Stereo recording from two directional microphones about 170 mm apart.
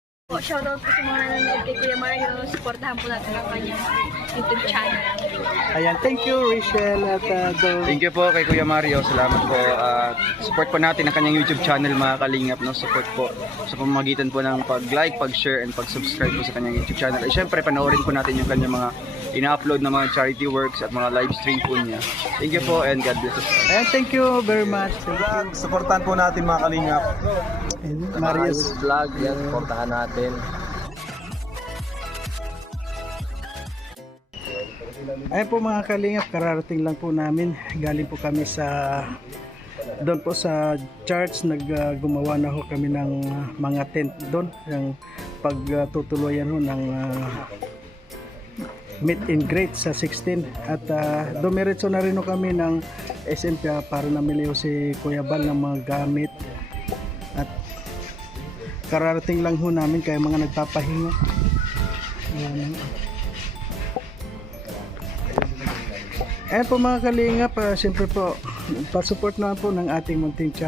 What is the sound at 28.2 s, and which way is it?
Speech, 10° right (ahead or behind).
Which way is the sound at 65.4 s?
10° left (ahead or behind).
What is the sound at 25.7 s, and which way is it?
A man's voice, 20° right (ahead or behind).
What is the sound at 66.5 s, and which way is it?
Speech, centre (ahead or behind).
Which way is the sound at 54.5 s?
10° right (ahead or behind).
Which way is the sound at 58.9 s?
5° left (ahead or behind).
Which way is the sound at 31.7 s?
Centre (ahead or behind).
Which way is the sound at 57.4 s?
Centre (ahead or behind).